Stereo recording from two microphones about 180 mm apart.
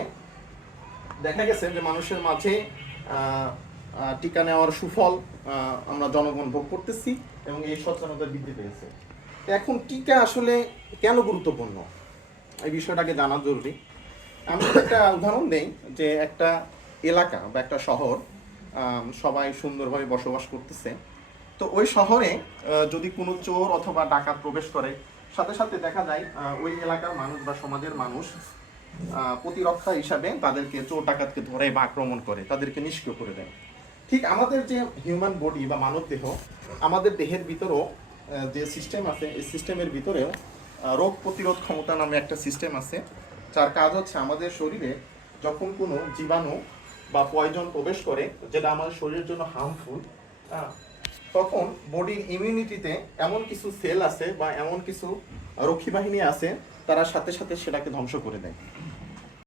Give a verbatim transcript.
দেখা গেছে যে মানুষের মাঝে টিকা নেওয়ার সুফল আমরা জনগণ ভোগ করতেছি এবং এই সচেতনতা বৃদ্ধি পেয়েছে। এখন টিকা আসলে কেন গুরুত্বপূর্ণ এই বিষয়টাকে জানা জরুরি। আমি একটা উদাহরণ দেই যে একটা এলাকা বা একটা শহর সবাই সুন্দরভাবে বসবাস করতেছে, তো ওই শহরে যদি কোনো চোর অথবা ডাকাত প্রবেশ করে সাথে সাথে দেখা যায় ওই এলাকার মানুষ বা সমাজের মানুষ প্রতিরক্ষা হিসাবে তাদেরকে চোর ডাকাতকে ধরে বা আক্রমণ করে তাদেরকে নিষ্ক্রিয় করে দেয়। ঠিক আমাদের যে হিউম্যান বডি বা মানব দেহ, আমাদের দেহের ভিতরেও যে সিস্টেম আছে এই সিস্টেমের ভিতরেও রোগ প্রতিরোধ ক্ষমতা নামে একটা সিস্টেম আছে, যার কাজ হচ্ছে আমাদের শরীরে যখন কোনো জীবাণু বা পয়জন প্রবেশ করে যেটা আমাদের শরীরের জন্য হার্মফুল, তখন বডির ইমিউনিটিতে এমন কিছু সেল আছে বা এমন কিছু রক্ষী বাহিনী আছে তারা সাথে সাথে সেটাকে ধ্বংস করে দেয়।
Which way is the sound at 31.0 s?
50° left (ahead or behind).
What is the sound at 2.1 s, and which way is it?
Speech, 45° left (ahead or behind).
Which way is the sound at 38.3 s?
20° left (ahead or behind).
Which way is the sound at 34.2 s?
70° left (ahead or behind).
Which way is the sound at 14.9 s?
65° left (ahead or behind).